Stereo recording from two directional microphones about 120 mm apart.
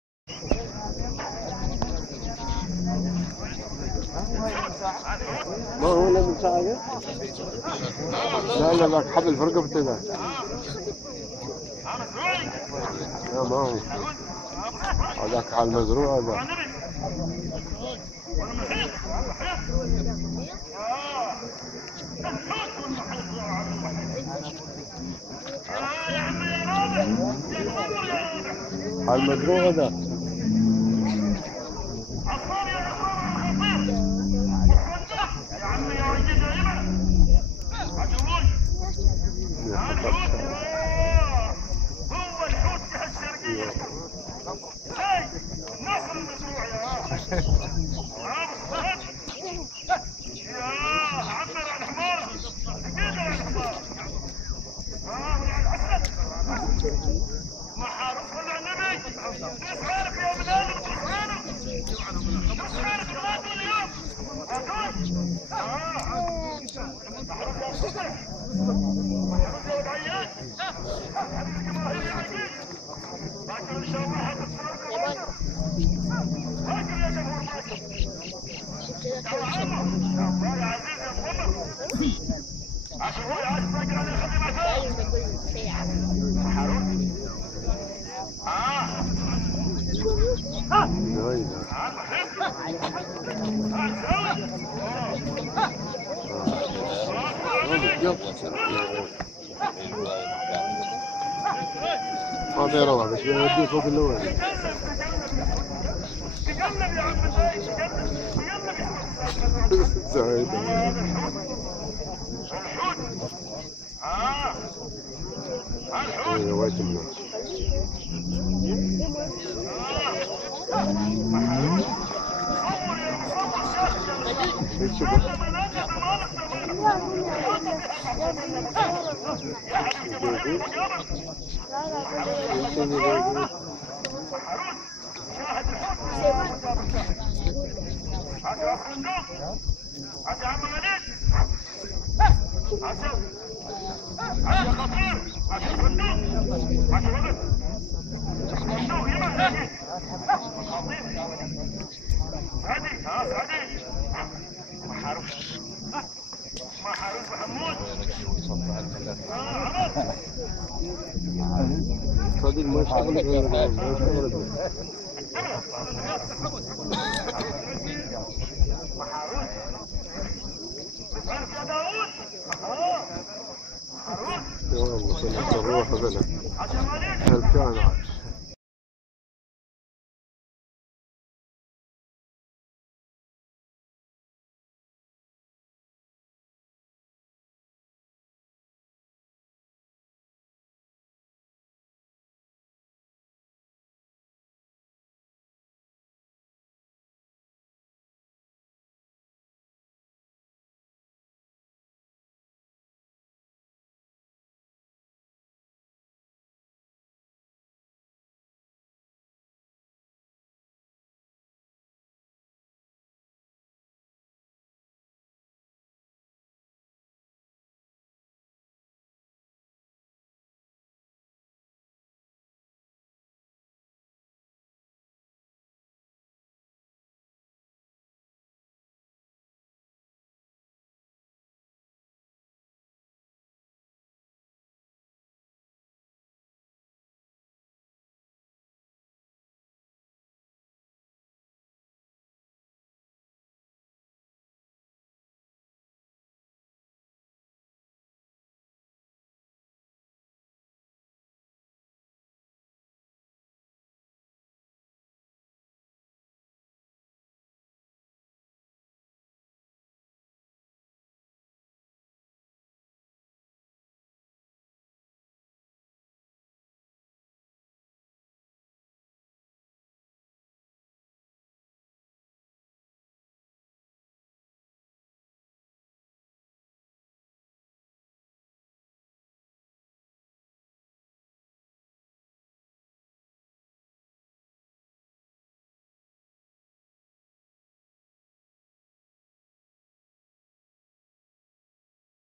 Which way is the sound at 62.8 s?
5° right (ahead or behind).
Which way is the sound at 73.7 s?
5° left (ahead or behind).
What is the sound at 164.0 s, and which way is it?
Speech, 35° left (ahead or behind).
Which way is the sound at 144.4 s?
5° right (ahead or behind).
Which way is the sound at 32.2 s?
10° right (ahead or behind).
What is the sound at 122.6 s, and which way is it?
Music, 10° right (ahead or behind).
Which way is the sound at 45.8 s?
5° right (ahead or behind).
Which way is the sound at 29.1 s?
5° right (ahead or behind).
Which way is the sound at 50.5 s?
5° right (ahead or behind).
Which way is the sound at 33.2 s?
10° right (ahead or behind).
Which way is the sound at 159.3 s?
5° right (ahead or behind).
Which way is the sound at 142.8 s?
5° right (ahead or behind).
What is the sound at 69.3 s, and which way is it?
Speech, 5° left (ahead or behind).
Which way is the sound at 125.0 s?
5° right (ahead or behind).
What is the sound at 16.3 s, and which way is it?
Speech, 10° right (ahead or behind).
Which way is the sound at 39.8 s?
10° right (ahead or behind).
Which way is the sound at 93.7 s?
15° right (ahead or behind).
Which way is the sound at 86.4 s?
5° right (ahead or behind).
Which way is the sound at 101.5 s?
5° right (ahead or behind).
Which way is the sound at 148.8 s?
5° right (ahead or behind).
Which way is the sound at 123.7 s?
60° left (ahead or behind).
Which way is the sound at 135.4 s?
5° right (ahead or behind).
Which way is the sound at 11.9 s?
5° right (ahead or behind).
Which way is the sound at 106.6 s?
10° right (ahead or behind).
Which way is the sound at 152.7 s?
5° right (ahead or behind).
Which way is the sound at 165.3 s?
10° right (ahead or behind).